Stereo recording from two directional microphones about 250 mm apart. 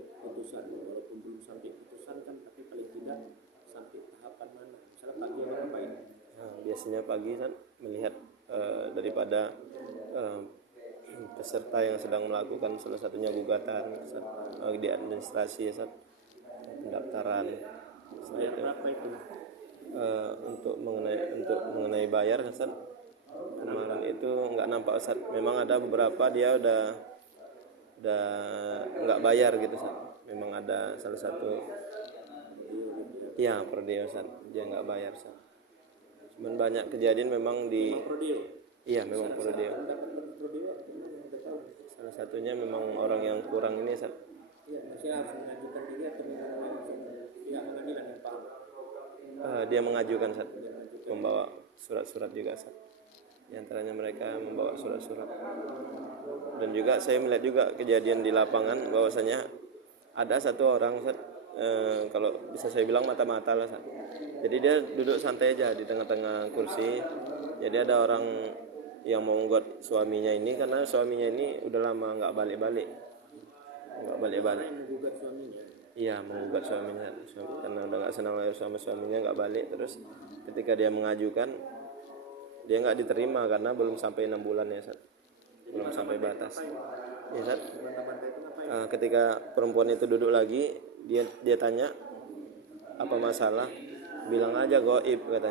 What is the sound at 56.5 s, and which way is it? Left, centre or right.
A man's voice, right.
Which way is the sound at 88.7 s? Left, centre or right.
Right.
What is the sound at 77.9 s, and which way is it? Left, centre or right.
A man's voice, right.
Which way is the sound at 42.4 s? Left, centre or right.
Right.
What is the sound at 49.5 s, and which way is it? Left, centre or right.
A man's voice, right.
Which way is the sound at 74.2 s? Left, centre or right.
Right.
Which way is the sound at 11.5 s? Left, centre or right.
Right.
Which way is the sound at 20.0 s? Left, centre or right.
Right.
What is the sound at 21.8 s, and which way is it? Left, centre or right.
A man's voice, right.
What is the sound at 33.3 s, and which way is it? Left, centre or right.
A man's voice, right.